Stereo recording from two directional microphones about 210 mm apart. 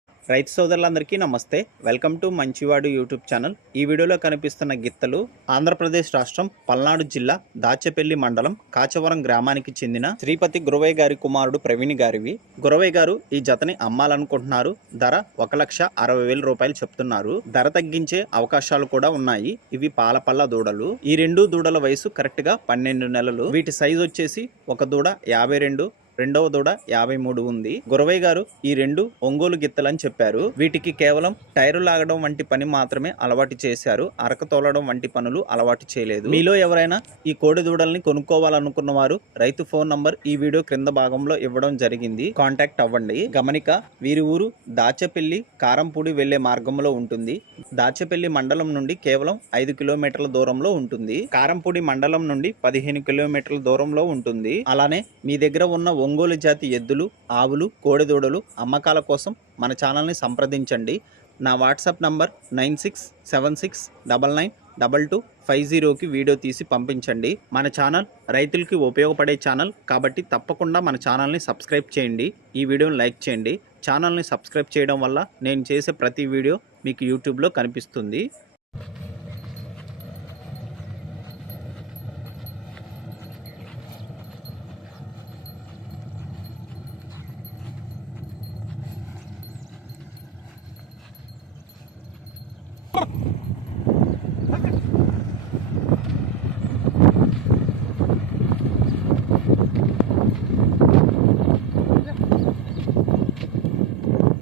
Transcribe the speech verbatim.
రైతు సోదరులందరికీ నమస్తే, వెల్కమ్ టు మంచివాడు యూట్యూబ్ ఛానల్. ఈ వీడియోలో కనిపిస్తున్న గిత్తలు ఆంధ్రప్రదేశ్ రాష్ట్రం పల్నాడు జిల్లా దాచేపల్లి మండలం కాచవరం గ్రామానికి చెందిన శ్రీపతి గురవయ్య గారి కుమారుడు ప్రవీణ్ గారివి. గురవయ్య గారు ఈ జతని అమ్మాలనుకుంటున్నారు. ధర ఒక లక్ష అరవై వేల రూపాయలు చెప్తున్నారు. ధర తగ్గించే అవకాశాలు కూడా ఉన్నాయి. ఇవి పాలపల్ల దూడలు. ఈ రెండు దూడల వయసు కరెక్ట్ గా పన్నెండు నెలలు. వీటి సైజు వచ్చేసి ఒక దూడ యాభై రెండు, రెండవ దూడ యాభై మూడు ఉంది. గురవయ్య గారు ఈ రెండు ఒంగోలు గిత్తలని చెప్పారు. వీటికి కేవలం టైరు లాగడం వంటి పని మాత్రమే అలవాటు చేశారు. అరక తోలడం వంటి పనులు అలవాటు చేయలేదు. మీలో ఎవరైనా ఈ కోడి దూడల్ని కొనుక్కోవాలనుకున్న వారు రైతు ఫోన్ నంబర్ ఈ వీడియో క్రింద భాగంలో ఇవ్వడం జరిగింది. కాంటాక్ట్ అవ్వండి. గమనిక, వీరి ఊరు దాచేపల్లి కారంపూడి వెళ్లే మార్గంలో ఉంటుంది. దాచేపల్లి మండలం నుండి కేవలం ఐదు కిలోమీటర్ల దూరంలో ఉంటుంది. కారంపూడి మండలం నుండి పదిహేను కిలోమీటర్ల దూరంలో ఉంటుంది. అలానే మీ దగ్గర ఉన్న ఒంగోలు జాతి ఎద్దులు, ఆవులు, కోడెదూడలు అమ్మకాల కోసం మన ఛానల్ని సంప్రదించండి. నా WhatsApp number nine six seven six double nine double two five జీరోకి వీడియో తీసి పంపించండి. మన ఛానల్ రైతులకి ఉపయోగపడే ఛానల్ కాబట్టి తప్పకుండా మన ఛానల్ని సబ్స్క్రైబ్ చేయండి. ఈ వీడియోని లైక్ చేయండి. ఛానల్ని సబ్స్క్రైబ్ చేయడం వల్ల నేను చేసే ప్రతి వీడియో మీకు యూట్యూబ్లో కనిపిస్తుంది.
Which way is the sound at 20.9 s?
40° right (ahead or behind).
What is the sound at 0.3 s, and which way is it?
Speech, 45° right (ahead or behind).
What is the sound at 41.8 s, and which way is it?
Speech, 45° right (ahead or behind).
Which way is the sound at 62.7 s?
45° right (ahead or behind).